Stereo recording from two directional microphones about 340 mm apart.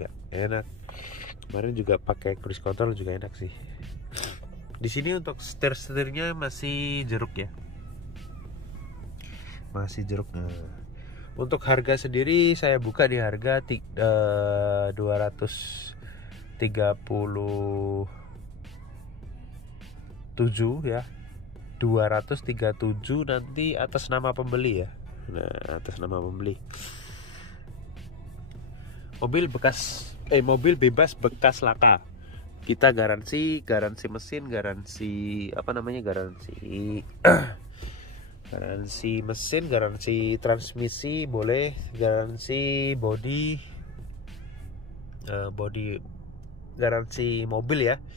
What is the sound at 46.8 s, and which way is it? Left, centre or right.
Speech, centre.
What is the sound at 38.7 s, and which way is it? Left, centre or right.
Speech, left.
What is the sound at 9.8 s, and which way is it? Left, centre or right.
Speech, centre.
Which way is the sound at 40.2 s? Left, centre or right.
Centre.